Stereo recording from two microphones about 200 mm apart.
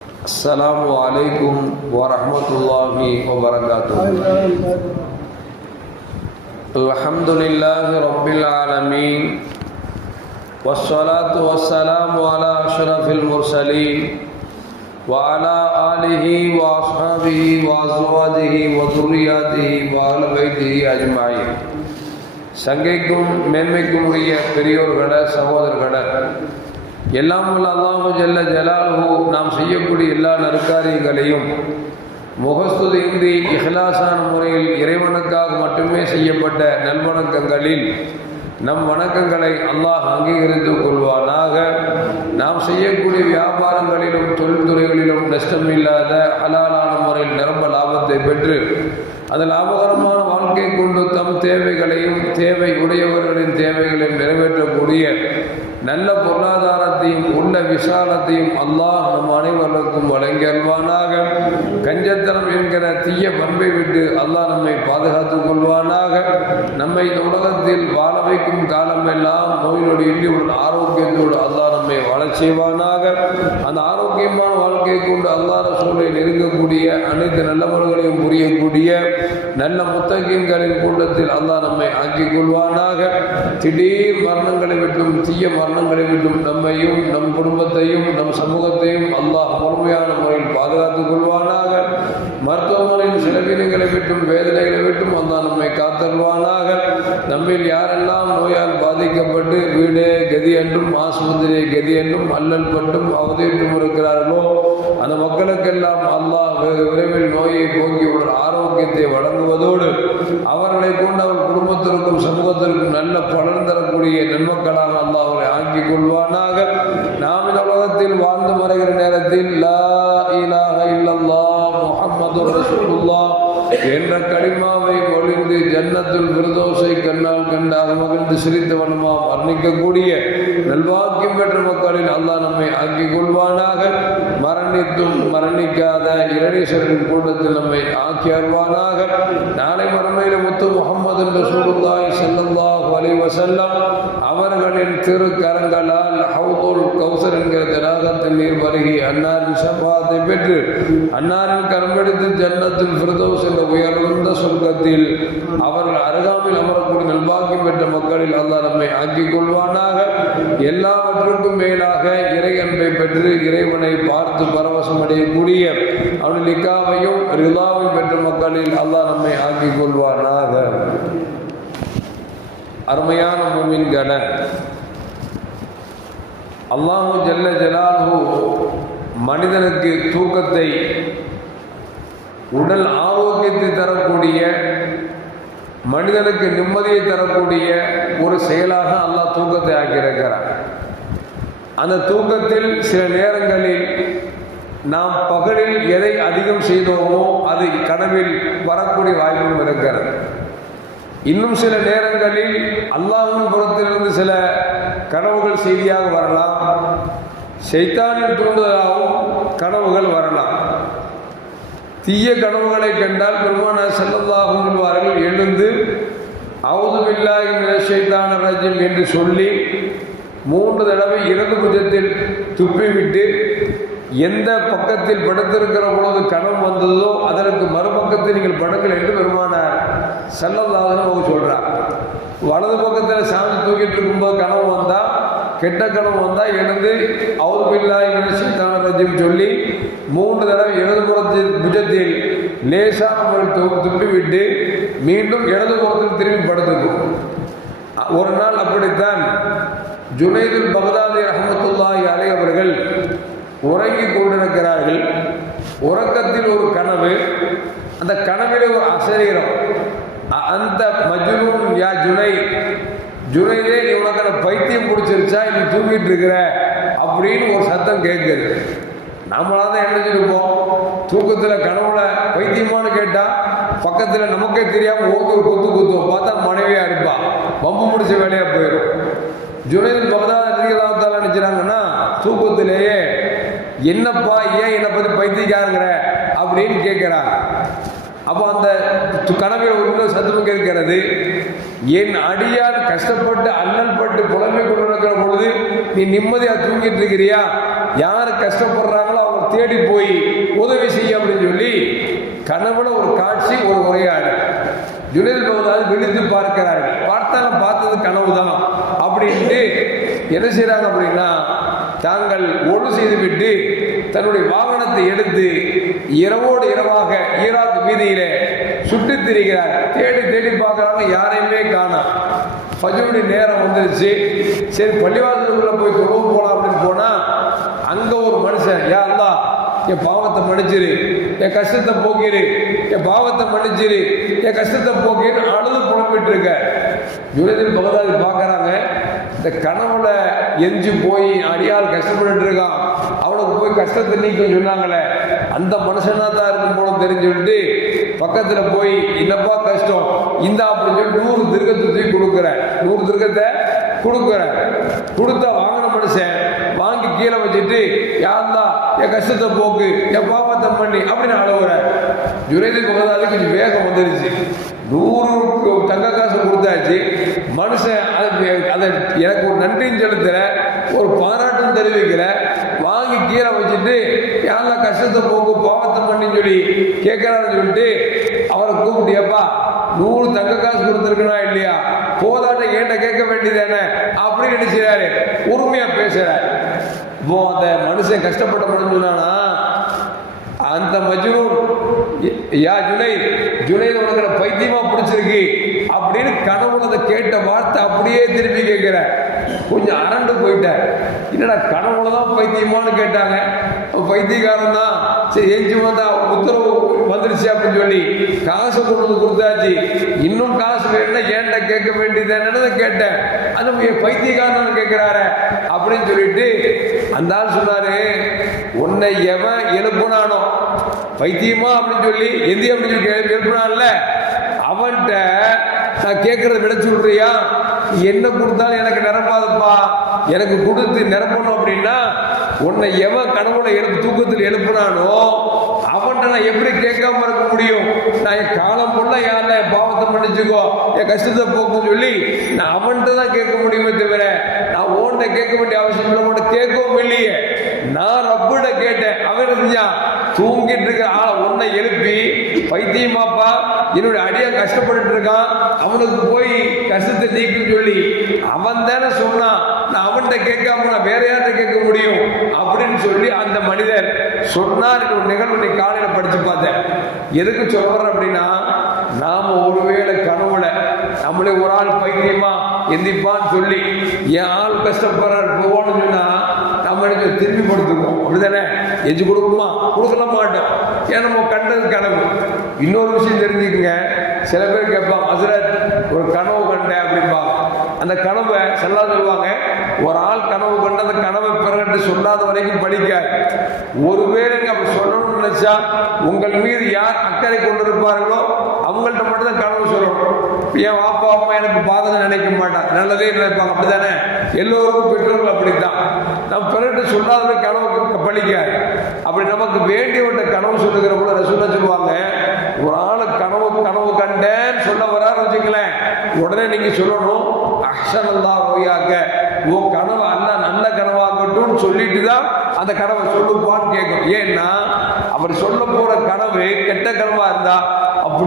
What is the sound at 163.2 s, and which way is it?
A man's voice, 60° left (ahead or behind).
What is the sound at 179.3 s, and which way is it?
A man's voice, 65° left (ahead or behind).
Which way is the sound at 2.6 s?
75° left (ahead or behind).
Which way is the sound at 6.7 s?
75° left (ahead or behind).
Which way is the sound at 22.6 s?
65° left (ahead or behind).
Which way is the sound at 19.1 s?
65° left (ahead or behind).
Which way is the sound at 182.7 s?
60° left (ahead or behind).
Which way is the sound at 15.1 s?
70° left (ahead or behind).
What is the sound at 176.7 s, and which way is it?
A man's voice, 65° left (ahead or behind).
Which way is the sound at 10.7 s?
70° left (ahead or behind).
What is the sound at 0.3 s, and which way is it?
Mantra, 75° left (ahead or behind).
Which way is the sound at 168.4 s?
65° left (ahead or behind).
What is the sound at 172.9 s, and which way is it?
A man's voice, 65° left (ahead or behind).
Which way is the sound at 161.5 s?
65° left (ahead or behind).